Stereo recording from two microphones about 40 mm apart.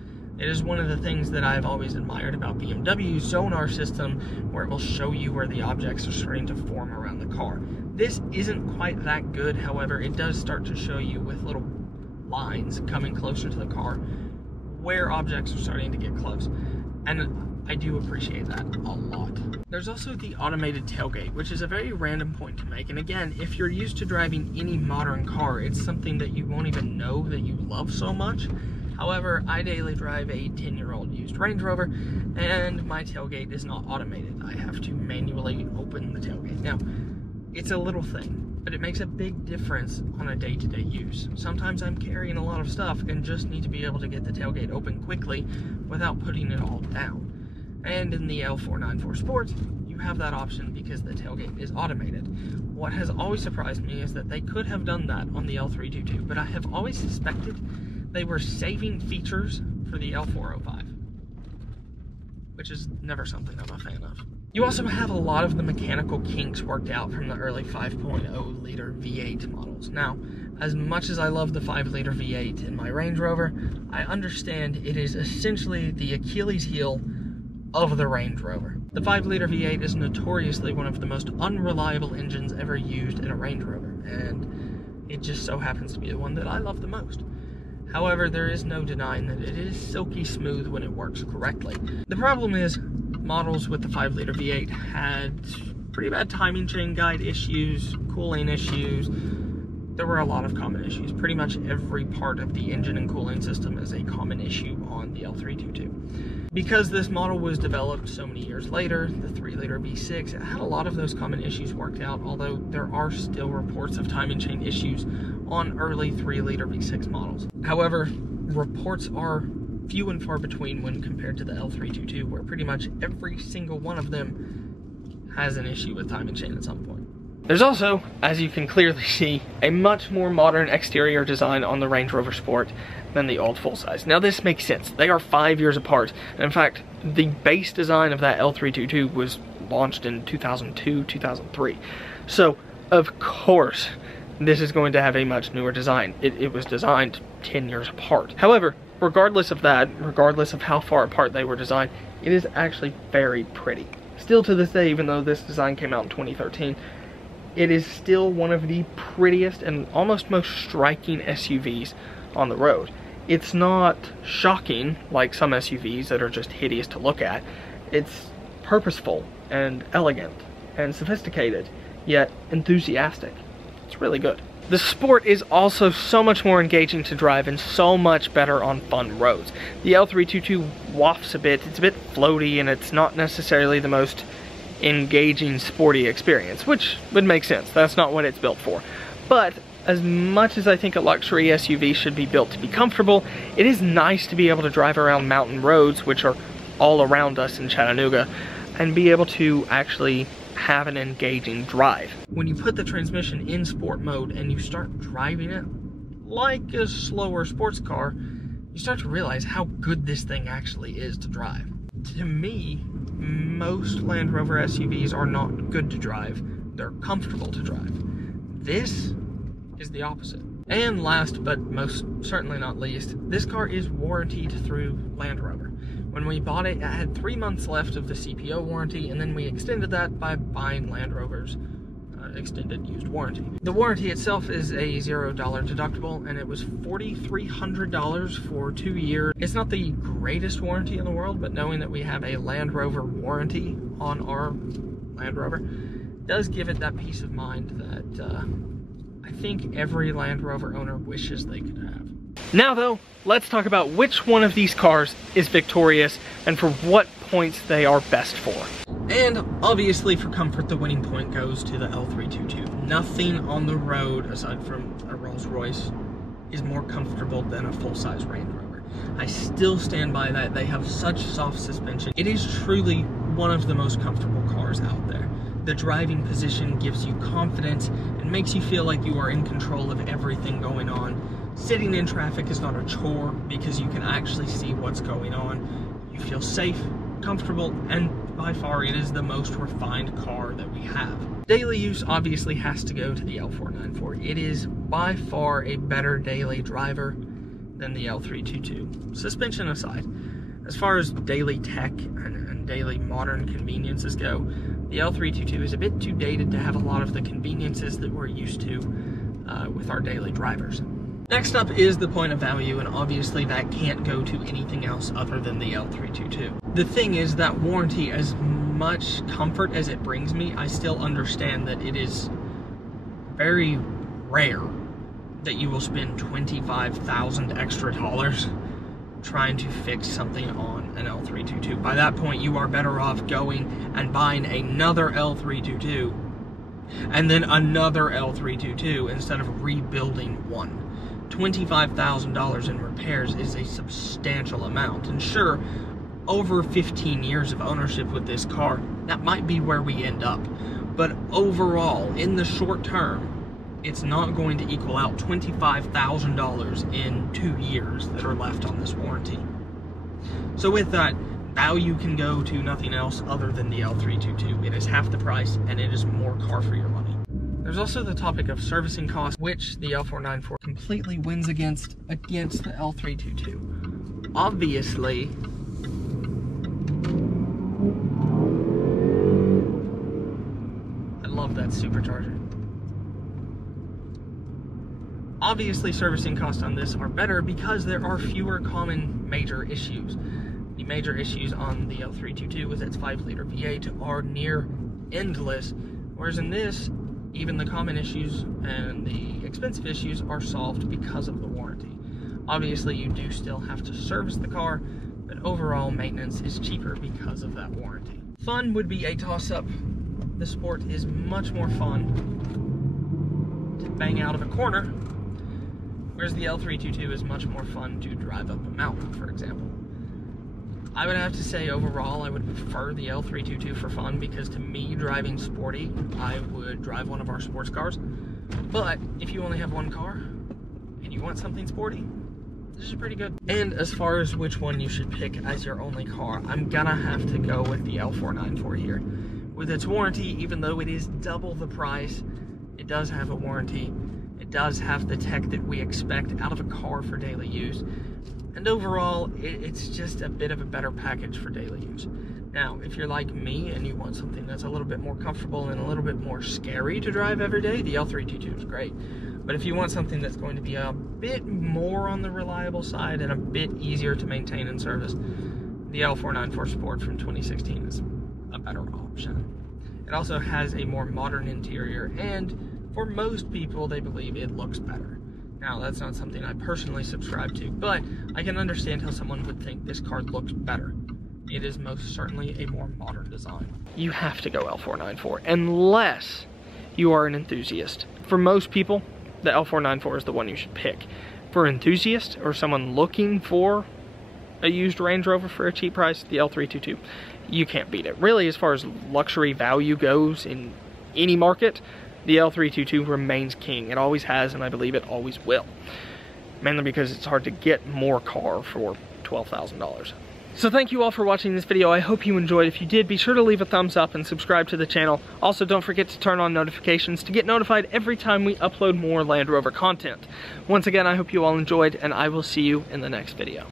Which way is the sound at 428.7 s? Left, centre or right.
Centre.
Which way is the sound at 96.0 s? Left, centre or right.
Left.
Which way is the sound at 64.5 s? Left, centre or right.
Left.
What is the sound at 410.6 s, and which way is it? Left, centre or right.
Speech, centre.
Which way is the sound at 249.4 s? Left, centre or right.
Centre.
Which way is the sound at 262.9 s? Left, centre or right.
Centre.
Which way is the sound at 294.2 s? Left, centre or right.
Centre.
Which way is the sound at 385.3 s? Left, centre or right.
Left.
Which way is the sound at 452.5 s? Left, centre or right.
Centre.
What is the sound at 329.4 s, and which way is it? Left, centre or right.
Speech, centre.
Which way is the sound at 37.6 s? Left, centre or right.
Centre.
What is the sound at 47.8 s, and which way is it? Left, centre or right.
Speech, centre.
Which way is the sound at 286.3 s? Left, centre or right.
Centre.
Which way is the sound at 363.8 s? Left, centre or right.
Centre.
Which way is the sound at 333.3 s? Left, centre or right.
Centre.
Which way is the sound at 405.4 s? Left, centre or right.
Left.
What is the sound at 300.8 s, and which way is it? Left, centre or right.
Speech, centre.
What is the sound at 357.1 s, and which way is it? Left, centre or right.
Speech, centre.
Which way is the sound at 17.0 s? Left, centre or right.
Centre.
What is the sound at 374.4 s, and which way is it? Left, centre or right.
Speech, centre.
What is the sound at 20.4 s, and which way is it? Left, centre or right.
Speech, centre.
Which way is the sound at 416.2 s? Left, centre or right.
Left.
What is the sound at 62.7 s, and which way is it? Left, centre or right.
Speech, centre.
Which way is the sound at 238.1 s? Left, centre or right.
Centre.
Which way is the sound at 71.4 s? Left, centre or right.
Centre.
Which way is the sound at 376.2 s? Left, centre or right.
Centre.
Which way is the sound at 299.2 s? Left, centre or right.
Centre.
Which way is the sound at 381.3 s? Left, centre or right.
Centre.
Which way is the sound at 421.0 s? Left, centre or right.
Centre.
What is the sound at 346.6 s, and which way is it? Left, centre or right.
Speech, centre.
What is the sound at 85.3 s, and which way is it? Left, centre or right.
Speech, left.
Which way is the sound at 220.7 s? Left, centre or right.
Centre.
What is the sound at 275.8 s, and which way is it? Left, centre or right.
Speech, centre.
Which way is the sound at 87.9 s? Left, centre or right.
Centre.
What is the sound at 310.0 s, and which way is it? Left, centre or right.
Speech, left.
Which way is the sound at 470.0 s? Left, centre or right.
Centre.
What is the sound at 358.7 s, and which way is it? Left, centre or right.
Speech, centre.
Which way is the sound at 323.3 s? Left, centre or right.
Left.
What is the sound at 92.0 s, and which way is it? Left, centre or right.
Speech, centre.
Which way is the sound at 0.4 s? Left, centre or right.
Left.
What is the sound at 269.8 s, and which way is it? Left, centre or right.
Speech, centre.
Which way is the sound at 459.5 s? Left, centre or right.
Centre.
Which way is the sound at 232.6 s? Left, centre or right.
Centre.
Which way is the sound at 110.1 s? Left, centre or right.
Centre.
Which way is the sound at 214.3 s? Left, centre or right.
Centre.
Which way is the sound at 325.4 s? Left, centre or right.
Left.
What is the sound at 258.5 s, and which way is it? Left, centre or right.
Speech, centre.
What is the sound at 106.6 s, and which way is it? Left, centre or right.
Speech, centre.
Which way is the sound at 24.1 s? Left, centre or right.
Centre.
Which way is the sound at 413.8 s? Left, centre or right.
Centre.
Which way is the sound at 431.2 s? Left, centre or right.
Left.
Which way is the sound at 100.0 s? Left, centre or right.
Left.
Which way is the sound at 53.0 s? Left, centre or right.
Left.